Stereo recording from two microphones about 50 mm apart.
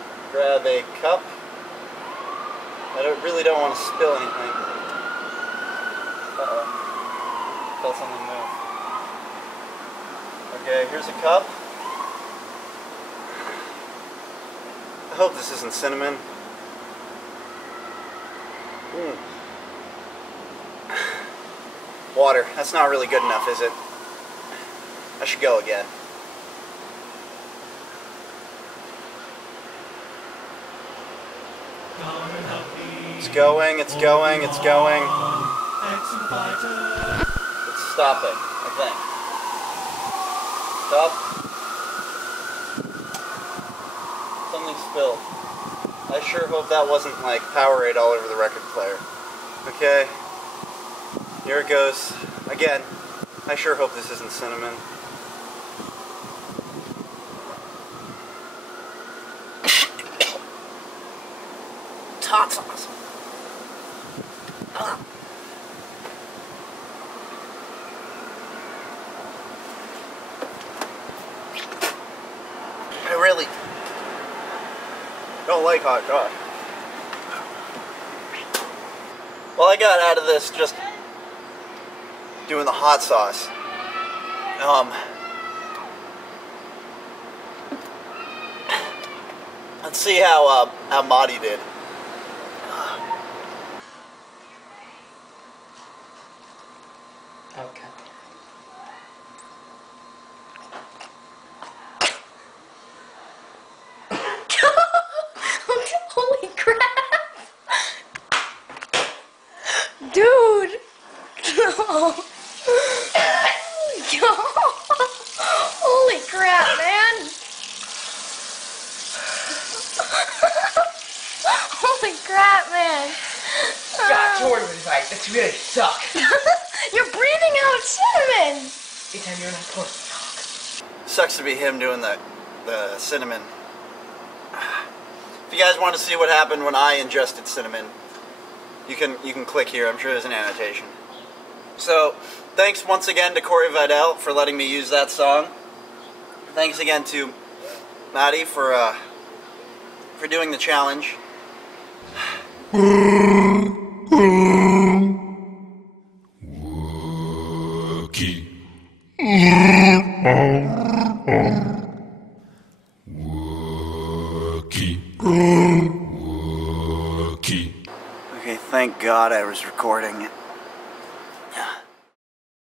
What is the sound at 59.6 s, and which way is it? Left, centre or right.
Cough, centre.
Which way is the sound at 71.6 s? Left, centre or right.
Centre.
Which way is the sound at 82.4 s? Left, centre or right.
Centre.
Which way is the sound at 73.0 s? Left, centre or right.
Centre.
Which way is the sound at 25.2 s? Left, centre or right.
Centre.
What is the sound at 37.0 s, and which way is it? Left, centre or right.
Music, centre.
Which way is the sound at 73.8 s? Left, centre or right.
Centre.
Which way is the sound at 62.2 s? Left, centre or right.
Centre.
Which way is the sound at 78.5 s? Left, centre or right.
Centre.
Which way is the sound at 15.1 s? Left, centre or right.
Centre.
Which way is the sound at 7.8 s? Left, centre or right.
Centre.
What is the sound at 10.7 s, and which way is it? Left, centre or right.
Speech, centre.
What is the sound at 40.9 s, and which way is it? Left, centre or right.
Speech, centre.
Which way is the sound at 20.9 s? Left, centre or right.
Centre.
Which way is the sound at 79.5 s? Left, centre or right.
Centre.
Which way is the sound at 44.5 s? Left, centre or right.
Centre.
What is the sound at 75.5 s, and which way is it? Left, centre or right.
Speech, centre.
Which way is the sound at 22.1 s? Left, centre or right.
Centre.